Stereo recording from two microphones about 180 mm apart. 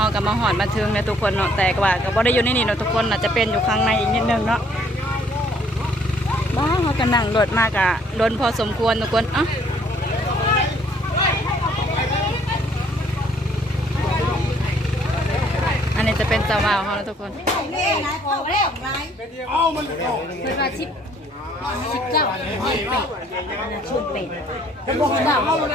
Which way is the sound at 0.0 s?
5° right (ahead or behind).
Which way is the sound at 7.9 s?
Centre (ahead or behind).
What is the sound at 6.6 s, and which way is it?
Speech, 25° left (ahead or behind).